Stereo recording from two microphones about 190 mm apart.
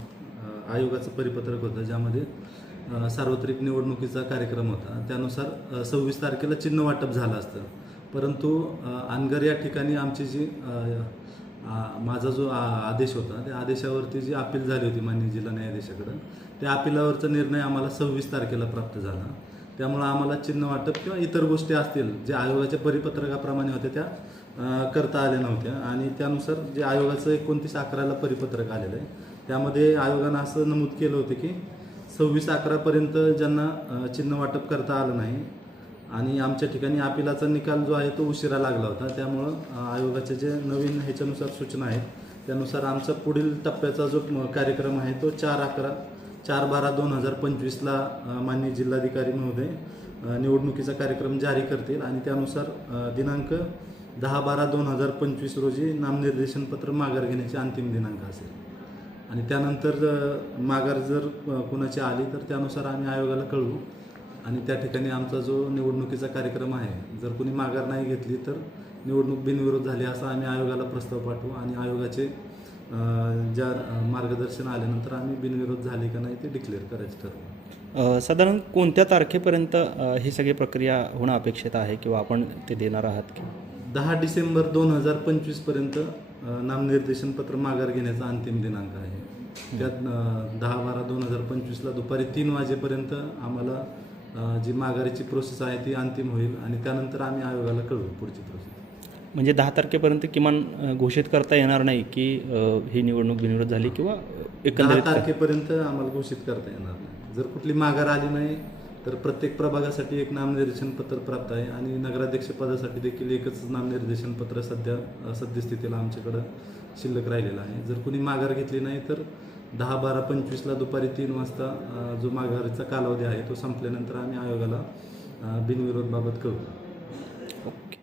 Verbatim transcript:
आयोगाचं परिपत्रक होतं, ज्यामध्ये सार्वत्रिक निवडणुकीचा कार्यक्रम होता. त्यानुसार सव्वीस तारखेला चिन्ह वाटप झालं असतं, परंतु अनगर या ठिकाणी आमची जी माझा जो आदेश होता त्या आदेशावरती जी अपील झाली होती माननीय जिल्हा न्यायाधीशाकडं, त्या अपिलावरचा निर्णय आम्हाला सव्वीस तारखेला प्राप्त झाला. त्यामुळं आम्हाला चिन्ह वाटप किंवा इतर गोष्टी असतील जे आयोगाच्या परिपत्रकाप्रमाणे होत्या त्या करता आल्या नव्हत्या. आणि त्यानुसार जे आयोगाचं एकोणतीस अकराला परिपत्रक आलेलं आहे, त्यामध्ये आयोगानं असं नमूद केलं होतं की सव्वीस अकरापर्यंत ज्यांना चिन्ह वाटप करता आलं नाही आणि आमच्या ठिकाणी अपिलाचा निकाल जो आहे तो उशिरा लागला होता, त्यामुळं आयोगाचे जे नवीन ह्याच्यानुसार सूचना आहेत त्यानुसार आमचा पुढील टप्प्याचा जो कार्यक्रम आहे तो चार अकरा चार बारा दोन हजार पंचवीसला माननीय जिल्हाधिकारी महोदय निवडणुकीचा कार्यक्रम जारी करतील आणि त्यानुसार दिनांक दहा बारा दोन हजार पंचवीस रोजी नामनिर्देशनपत्र माघार घेण्याचे अंतिम दिनांक असेल. आणि त्यानंतर माघार जर कोणाची आली तर त्यानुसार आम्ही आयोगाला कळवू आणि त्या ठिकाणी आमचा जो निवडणुकीचा कार्यक्रम आहे, जर कोणी माघार नाही घेतली तर निवडणूक बिनविरोध झाली असा आम्ही आयोगाला प्रस्ताव पाठवू आणि आयोगाचे ज्या मार्गदर्शन आल्यानंतर आम्ही बिनविरोध झाले का नाही ते डिक्लेअर करायचं ठरवू. साधारण कोणत्या तारखेपर्यंत ही सगळी प्रक्रिया होणं अपेक्षित आहे किंवा आपण ते देणार आहात की? दहा डिसेंबर दोन हजार पंचवीसपर्यंत नामनिर्देशनपत्र माघार घेण्याचा अंतिम दिनांक आहे. त्यात दहा बारा दोन हजार पंचवीसला दुपारी तीन वाजेपर्यंत आम्हाला जी माघारीची प्रोसेस आहे ती अंतिम होईल आणि त्यानंतर आम्ही आयोगाला कळवू पुढची प्रोसेस. म्हणजे दहा तारखेपर्यंत किमान घोषित करता येणार नाही की ही निवडणूक बिनविरोध झाली किंवा एकंदरीत दहा तारखेपर्यंत आम्हाला घोषित करता येणार नाही. जर कुठली माघार आली नाही तर प्रत्येक प्रभागासाठी एक नामनिर्देशन पत्र प्राप्त आहे आणि नगराध्यक्ष पदासाठी देखील एकच नामनिर्देशन पत्र सध्या सद्यस्थितीला आमच्याकडं शिल्लक राहिलेलं आहे. जर कोणी माघार घेतली नाही तर दहा बारा पंचवीसला दुपारी तीन वाजता जो माघारीचा कालावधी आहे तो संपल्यानंतर आम्ही आयोगाला बिनविरोधबाबत कळवू. ओके.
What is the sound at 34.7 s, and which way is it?
A man's voice, centre (ahead or behind).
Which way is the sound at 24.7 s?
Centre (ahead or behind).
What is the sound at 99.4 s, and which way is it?
A man's voice, 40° right (ahead or behind).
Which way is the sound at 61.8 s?
Centre (ahead or behind).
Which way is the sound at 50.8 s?
Centre (ahead or behind).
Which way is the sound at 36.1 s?
Centre (ahead or behind).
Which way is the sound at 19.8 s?
Centre (ahead or behind).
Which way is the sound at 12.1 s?
Centre (ahead or behind).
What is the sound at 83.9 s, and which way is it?
A man's voice, centre (ahead or behind).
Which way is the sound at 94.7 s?
Centre (ahead or behind).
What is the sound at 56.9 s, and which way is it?
A man's voice, centre (ahead or behind).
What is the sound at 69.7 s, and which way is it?
A man's voice, centre (ahead or behind).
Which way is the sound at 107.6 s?
Centre (ahead or behind).